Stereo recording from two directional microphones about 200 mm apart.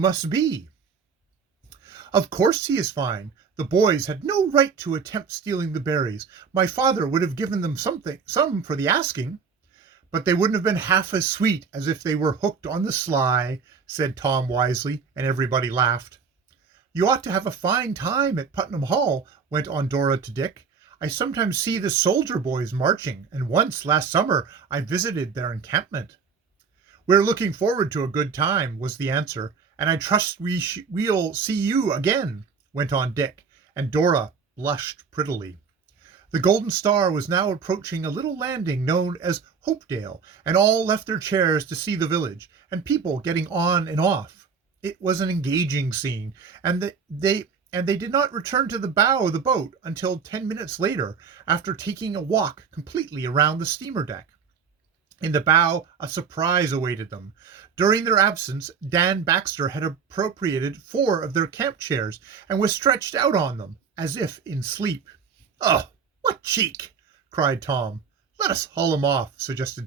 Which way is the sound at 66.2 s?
15° right (ahead or behind).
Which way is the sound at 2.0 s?
15° right (ahead or behind).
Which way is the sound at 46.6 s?
15° right (ahead or behind).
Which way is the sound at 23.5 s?
10° right (ahead or behind).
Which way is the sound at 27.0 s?
15° right (ahead or behind).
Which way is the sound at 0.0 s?
15° right (ahead or behind).